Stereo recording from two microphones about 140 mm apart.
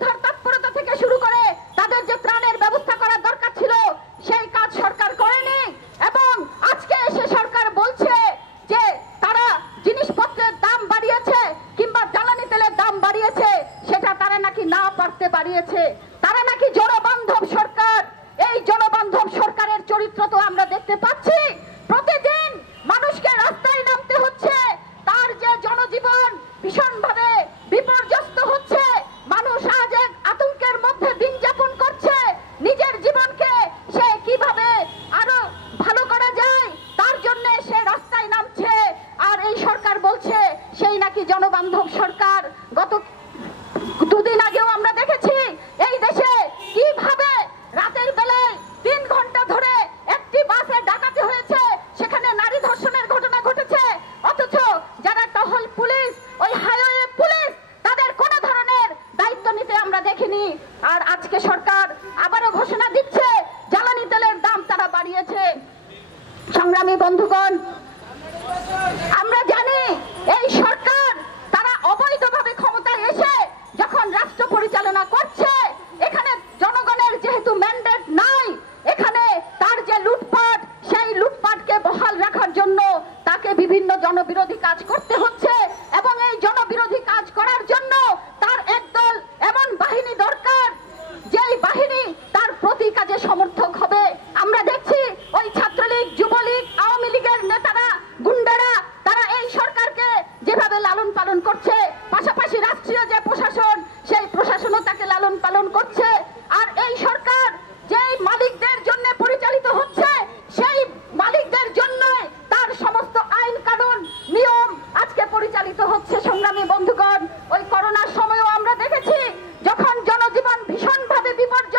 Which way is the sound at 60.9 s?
30° left (ahead or behind).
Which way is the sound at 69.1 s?
30° left (ahead or behind).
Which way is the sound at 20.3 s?
30° left (ahead or behind).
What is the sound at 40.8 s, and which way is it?
Speech, 30° left (ahead or behind).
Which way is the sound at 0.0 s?
30° left (ahead or behind).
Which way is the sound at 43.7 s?
30° left (ahead or behind).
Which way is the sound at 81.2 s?
30° left (ahead or behind).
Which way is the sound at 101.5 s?
30° left (ahead or behind).